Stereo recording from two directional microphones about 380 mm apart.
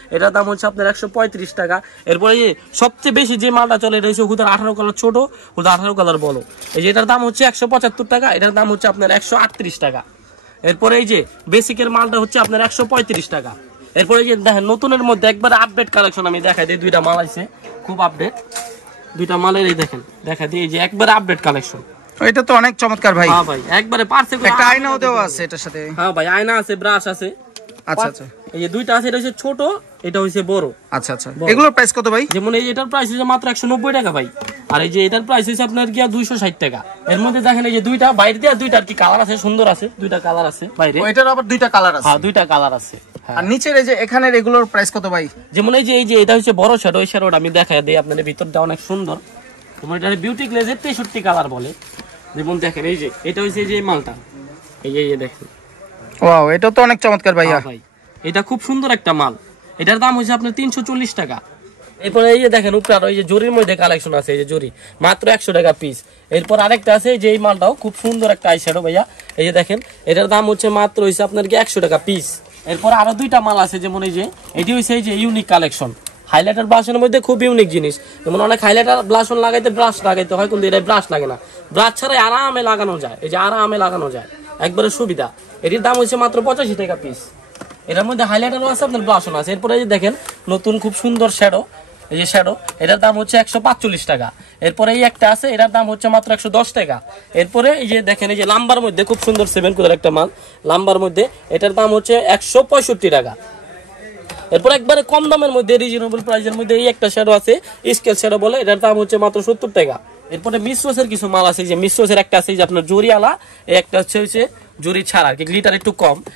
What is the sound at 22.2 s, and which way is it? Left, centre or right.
Speech, centre.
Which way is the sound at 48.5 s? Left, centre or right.
Centre.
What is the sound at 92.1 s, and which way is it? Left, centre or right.
Speech, right.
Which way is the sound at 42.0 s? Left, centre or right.
Centre.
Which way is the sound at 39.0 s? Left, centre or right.
Centre.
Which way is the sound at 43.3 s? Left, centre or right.
Centre.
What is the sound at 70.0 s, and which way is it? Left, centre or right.
A man's voice, centre.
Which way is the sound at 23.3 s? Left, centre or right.
Centre.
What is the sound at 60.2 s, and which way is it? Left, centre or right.
Speech, centre.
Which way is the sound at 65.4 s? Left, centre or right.
Centre.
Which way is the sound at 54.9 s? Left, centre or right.
Left.